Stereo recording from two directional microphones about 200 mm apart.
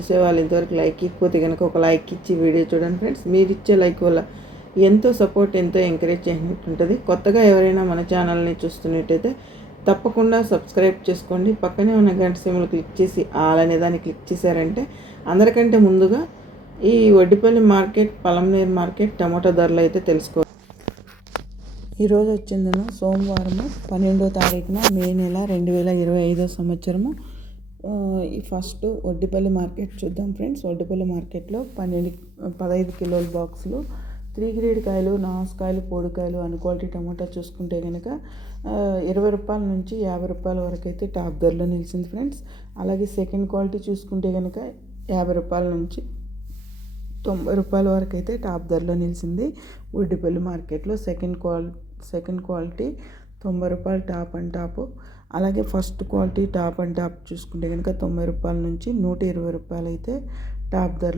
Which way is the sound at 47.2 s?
20° right (ahead or behind).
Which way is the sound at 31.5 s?
20° right (ahead or behind).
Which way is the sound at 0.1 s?
25° right (ahead or behind).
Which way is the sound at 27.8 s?
40° right (ahead or behind).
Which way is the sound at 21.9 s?
25° left (ahead or behind).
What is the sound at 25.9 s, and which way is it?
Speech, 20° right (ahead or behind).